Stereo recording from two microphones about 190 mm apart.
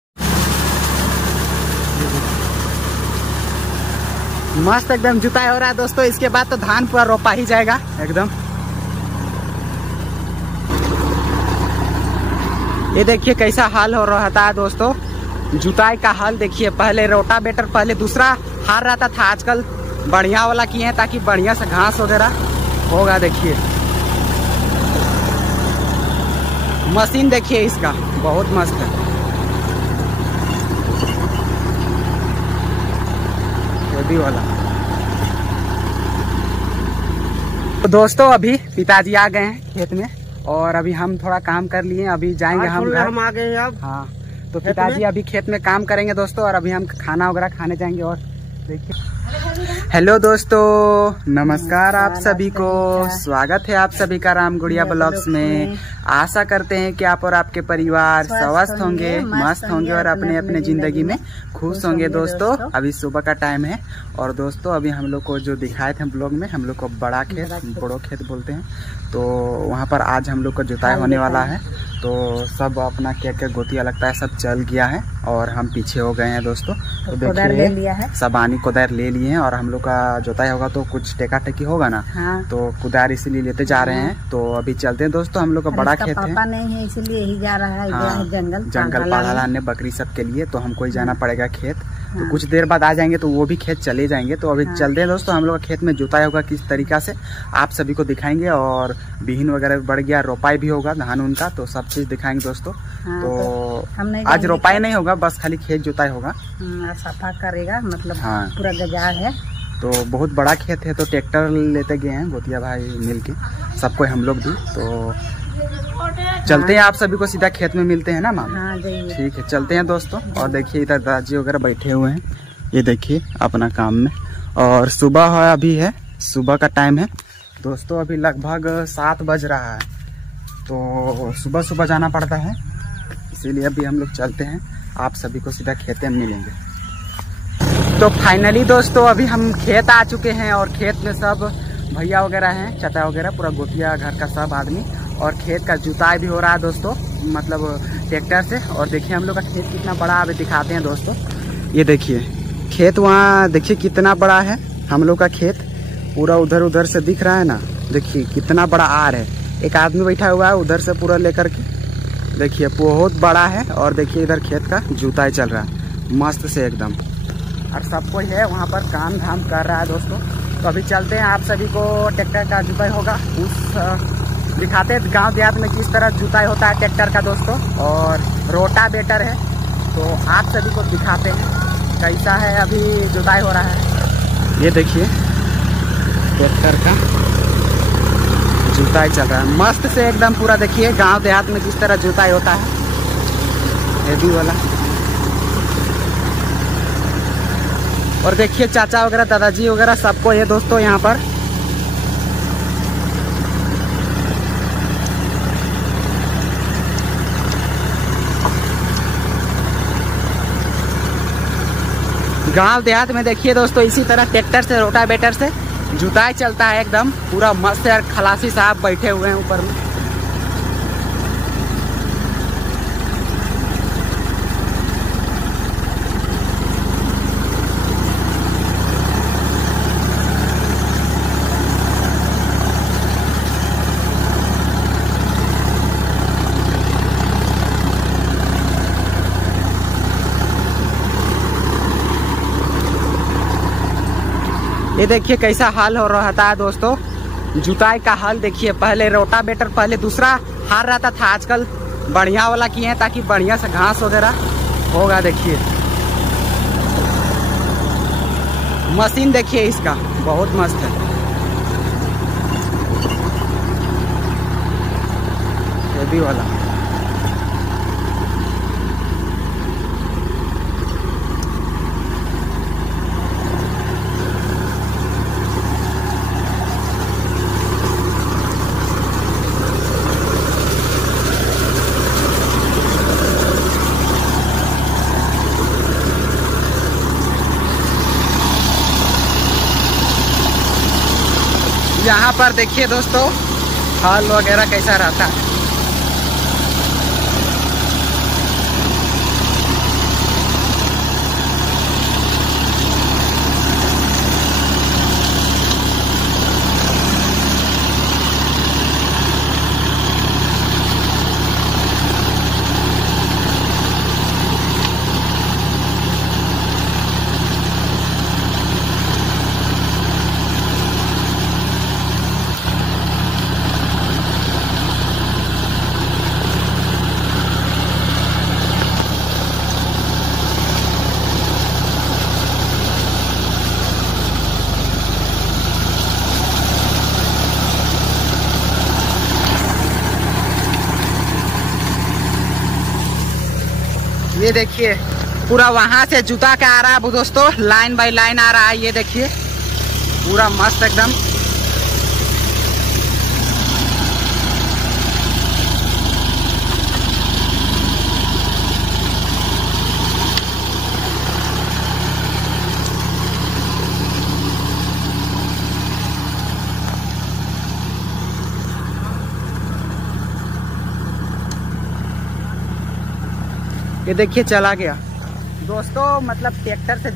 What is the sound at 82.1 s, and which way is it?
Speech, 15° left (ahead or behind).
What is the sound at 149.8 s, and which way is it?
Speech, centre (ahead or behind).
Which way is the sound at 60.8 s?
Centre (ahead or behind).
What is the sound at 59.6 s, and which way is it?
Speech, 15° left (ahead or behind).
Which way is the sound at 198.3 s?
Centre (ahead or behind).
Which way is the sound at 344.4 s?
Centre (ahead or behind).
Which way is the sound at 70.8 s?
Centre (ahead or behind).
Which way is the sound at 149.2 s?
20° left (ahead or behind).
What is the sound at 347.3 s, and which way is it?
Speech, centre (ahead or behind).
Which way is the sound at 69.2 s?
5° right (ahead or behind).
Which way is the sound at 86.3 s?
15° left (ahead or behind).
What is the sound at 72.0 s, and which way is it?
Speech, 10° left (ahead or behind).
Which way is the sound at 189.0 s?
5° right (ahead or behind).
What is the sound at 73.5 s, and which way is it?
Speech, centre (ahead or behind).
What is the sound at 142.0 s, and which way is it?
Speech, 5° left (ahead or behind).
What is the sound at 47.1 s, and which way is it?
Speech, 5° left (ahead or behind).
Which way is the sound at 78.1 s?
Centre (ahead or behind).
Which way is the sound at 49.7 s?
Centre (ahead or behind).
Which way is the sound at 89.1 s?
Centre (ahead or behind).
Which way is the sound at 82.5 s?
5° left (ahead or behind).